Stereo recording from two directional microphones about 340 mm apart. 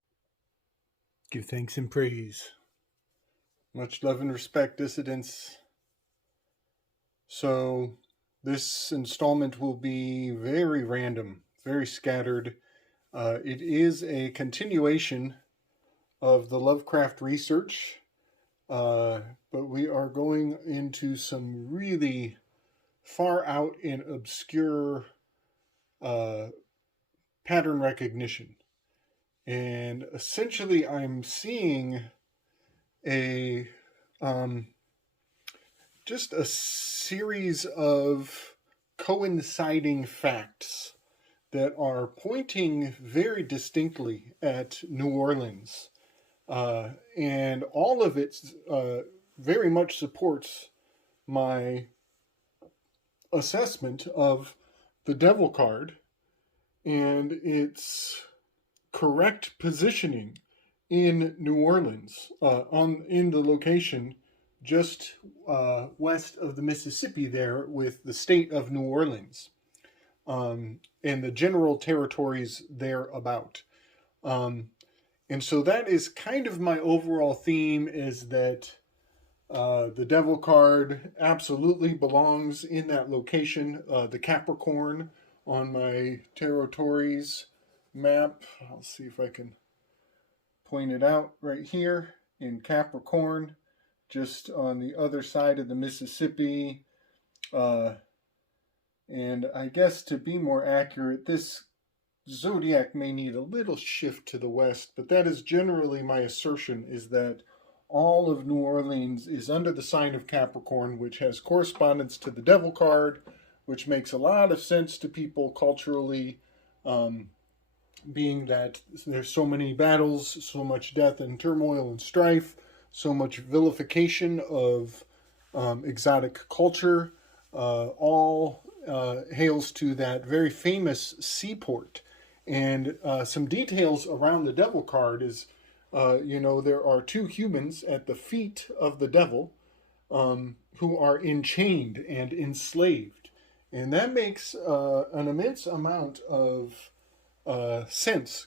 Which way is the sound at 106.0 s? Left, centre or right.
Left.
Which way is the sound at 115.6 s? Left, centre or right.
Left.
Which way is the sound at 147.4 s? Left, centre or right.
Centre.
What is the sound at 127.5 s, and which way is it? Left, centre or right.
Speech, centre.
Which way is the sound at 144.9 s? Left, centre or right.
Centre.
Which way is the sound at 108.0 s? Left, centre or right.
Centre.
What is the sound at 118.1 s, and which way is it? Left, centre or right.
Speech, left.